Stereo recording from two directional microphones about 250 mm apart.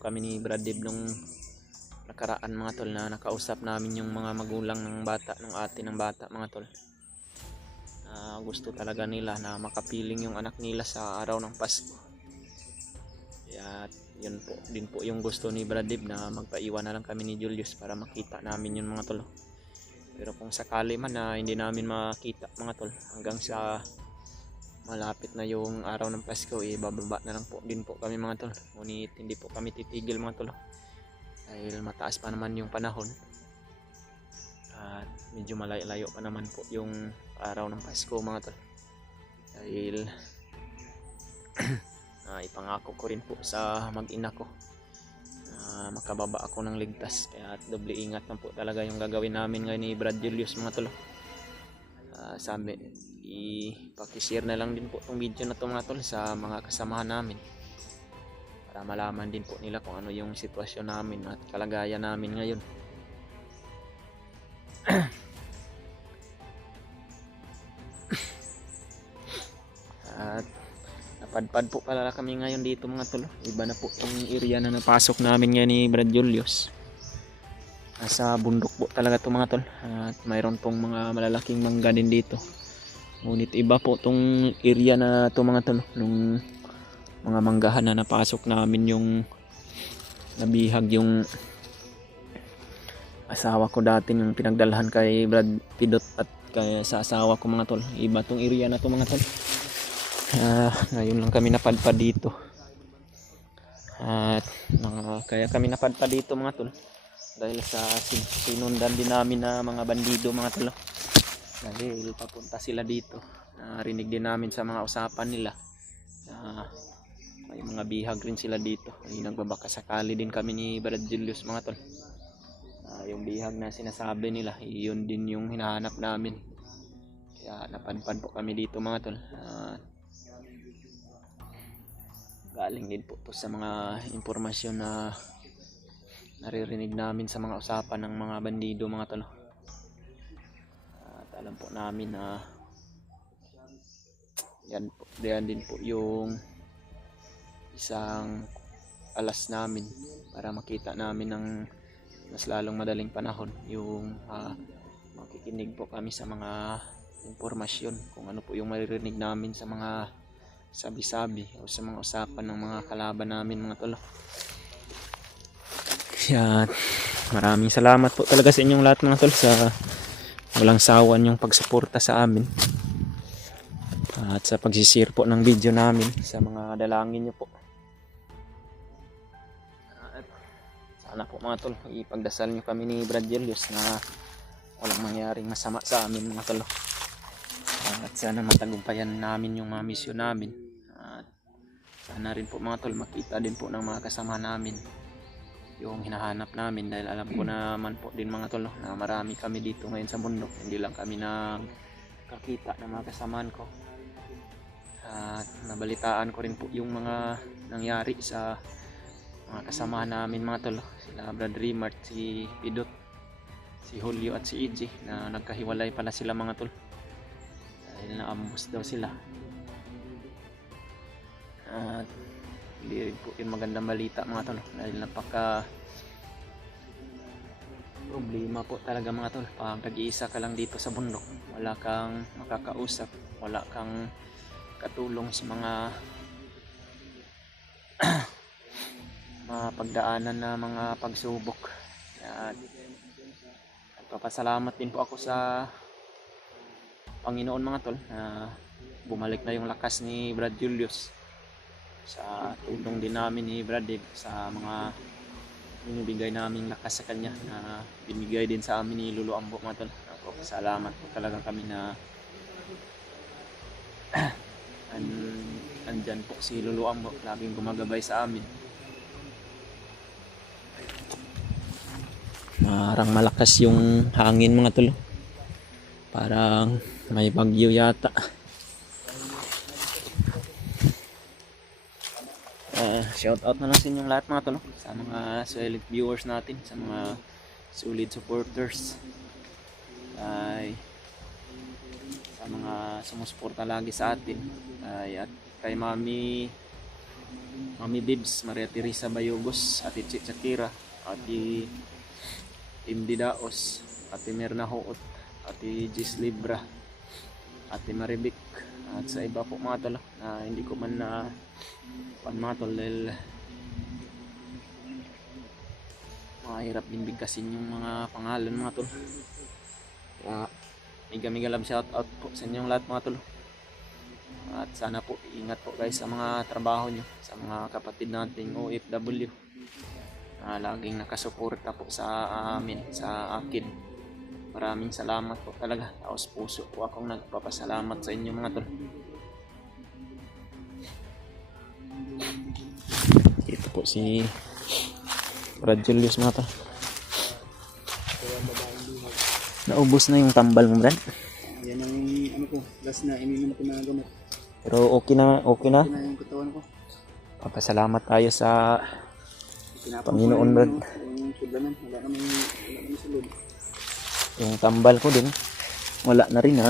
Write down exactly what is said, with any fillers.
kami ni Brad Dave nung nakaraan mga tol, na nakausap namin yung mga magulang ng bata, ng ate ng bata mga tol. Uh, gusto talaga nila na makapiling yung anak nila sa araw ng Pasko. Kaya yun po din po yung gusto ni Brad Dave, na magpaiwan na lang kami ni Julius para makita namin yun mga tol. Pero kung sakali man na hindi namin makita mga tol, hanggang sa malapit na yung araw ng Pasko, eh bababa na lang po din po kami mga tol. Ngunit hindi po kami titigil mga tol, dahil mataas pa naman yung panahon at medyo malayo-layo pa naman po yung araw ng Pasko mga tol. Dahil uh, ipangako ko rin po sa mag-ina ko uh, makababa ako ng ligtas, kaya doble ingat na po talaga yung gagawin namin ngayon ni Brad Julius mga tol. Uh, sabi, ipakishare na lang din po itong video na ito mga tol sa mga kasamahan namin, para malaman din po nila kung ano yung sitwasyon namin at kalagayan namin ngayon. At napadpad po pala kami ngayon dito mga tol. Iba na po yung area na napasok namin ngayon ni Brad Julius. Nasa bundok po talaga ito mga tol, at mayroon pong mga malalaking mangga din dito. Ngunit iba po itong area na ito mga tol, nung mga manggahan na napasok namin, yung nabihag yung asawa ko dati, yung pinagdalhan kay Brad Pidot at kay sa asawa ko mga tol. Iba itong area na ito mga tol. Uh, ngayon lang kami napadpad dito, at uh, kaya kami napadpad dito mga tol dahil sa sinundan din namin na mga bandido mga tol. Dahil papunta sila dito, narinig uh, din namin sa mga usapan nila na uh, may mga bihag rin sila dito. Ay nagbabaka sakali din kami ni Brad Julius mga tol. Uh, yung bihag na sinasabi nila, yun din yung hinahanap namin. Kaya napadpad po kami dito mga tol. Uh, galing din po to sa mga impormasyon na naririnig namin sa mga usapan ng mga bandido mga tol. At alam po namin na yan po, yan din po yung isang alas namin para makita namin ng mas lalong madaling panahon, yung uh, makikinig po kami sa mga impormasyon, kung ano po yung maririnig namin sa mga sabi-sabi o sa mga usapan ng mga kalaban namin mga tol. Kaya maraming salamat po talaga sa inyong lahat mga tol, sa walang sawa niyong pagsuporta sa amin at sa pagsishare po ng video namin, sa mga dalangin niyo po. At sana po mga tol, ipagdasal niyo kami ni Brad Julius na walang mangyaring masama sa amin mga tol. At sana matagumpayan namin yung mga misyon namin. At Sana rin po mga tol makita din po ng mga kasama namin yung hinahanap namin, dahil alam ko naman po din mga tol no, na marami kami dito ngayon sa bundok, hindi lang kami nakakita ng mga kasamaan ko. At nabalitaan ko rin po yung mga nangyari sa mga kasama namin mga tol, sila Brad Rimart, si Pidot, si Julio at si E J, na nagkahiwalay pala sila mga tol dahil naambus daw sila. At hindi rin po yung magandang balita mga tol, dahil napaka problema po talaga mga tol pag nag-iisa ka lang dito sa bundok, wala kang makakausap, wala kang katulong sa mga mapagdaanan na mga pagsubok. At nagpapasalamat din po ako sa Panginoon mga tol na bumalik na yung lakas ni Brad Julius, sa tulong din namin ni Brad Dave, sa mga binibigay naming lakas sa kanya na binigay din sa amin ni Lolo Ambo mga tol. Salamat po talaga kami na And, andyan po si Lolo Ambo, laging gumagabay sa amin. Parang malakas yung hangin mga tol, parang may bagyo yata. Uh, shout out na lang sa inyong lahat mga tol, sa mga silent viewers natin, sa mga solid supporters, ay sa mga sumusuporta lagi sa atin, ay at kay Mami Mami Bibs, Maria Teresa Bayogos, Ate Chick Shakira, Ate Imdi Daos, Ate Mirna Hoot, Ate Gis Libra, Ate Maribik, at sa iba po mga tol na hindi ko man na pan mga tol, dahil mahirap din bigkasin yung mga pangalan mga tol. Kaya mega mega love shout out po sa inyong lahat mga tol. At sana po ingat po guys sa mga trabaho nyo, sa mga kapatid nating O F W na laging nakasuporta po sa amin, sa akin. Maraming salamat po talaga. Taos puso po akong nagpapasalamat sa inyo mga tol. Ito po si Brad Julius mga tol. Naubos na yung tambal mo, Brad? Yan ang ano ko, last na ininom ko na gamot. Pero okay na, okay na? Okay na yung katawan ko. Papasalamat tayo sa Panginoon, Brad. Yung sudlanan, wala naman yung sulod. Yung tambal ko din, wala na rin ha.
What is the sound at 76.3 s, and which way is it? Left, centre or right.
Speech, centre.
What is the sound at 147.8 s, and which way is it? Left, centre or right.
Speech, centre.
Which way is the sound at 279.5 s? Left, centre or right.
Centre.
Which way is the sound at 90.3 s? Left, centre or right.
Left.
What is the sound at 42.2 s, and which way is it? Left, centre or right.
Speech, centre.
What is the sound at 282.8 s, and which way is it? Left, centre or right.
Speech, right.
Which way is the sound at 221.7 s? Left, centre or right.
Centre.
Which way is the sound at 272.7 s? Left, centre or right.
Centre.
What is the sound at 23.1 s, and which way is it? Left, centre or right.
Speech, centre.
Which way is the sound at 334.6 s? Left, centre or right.
Centre.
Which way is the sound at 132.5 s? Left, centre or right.
Centre.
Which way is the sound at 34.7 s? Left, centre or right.
Centre.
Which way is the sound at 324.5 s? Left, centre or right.
Centre.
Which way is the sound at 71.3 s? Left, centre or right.
Centre.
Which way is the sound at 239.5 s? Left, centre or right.
Centre.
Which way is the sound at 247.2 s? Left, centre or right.
Centre.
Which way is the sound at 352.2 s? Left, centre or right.
Right.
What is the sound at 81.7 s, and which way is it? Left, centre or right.
Speech, left.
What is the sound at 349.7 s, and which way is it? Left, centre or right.
Speech, centre.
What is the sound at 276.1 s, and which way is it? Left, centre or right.
Speech, left.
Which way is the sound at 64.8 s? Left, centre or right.
Centre.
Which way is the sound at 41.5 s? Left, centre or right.
Centre.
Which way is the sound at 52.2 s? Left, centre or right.
Centre.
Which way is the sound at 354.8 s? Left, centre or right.
Left.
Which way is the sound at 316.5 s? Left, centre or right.
Centre.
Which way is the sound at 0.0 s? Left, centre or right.
Centre.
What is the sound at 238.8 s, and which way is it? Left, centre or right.
Music, centre.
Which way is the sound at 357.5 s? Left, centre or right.
Centre.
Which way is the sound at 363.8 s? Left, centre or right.
Centre.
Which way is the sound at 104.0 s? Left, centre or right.
Centre.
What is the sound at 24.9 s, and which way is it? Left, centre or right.
Speech, centre.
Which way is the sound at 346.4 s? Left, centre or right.
Left.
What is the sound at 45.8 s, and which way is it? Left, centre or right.
Speech, centre.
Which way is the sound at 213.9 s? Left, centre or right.
Centre.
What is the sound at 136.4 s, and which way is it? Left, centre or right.
Speech, centre.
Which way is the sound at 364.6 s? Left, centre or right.
Centre.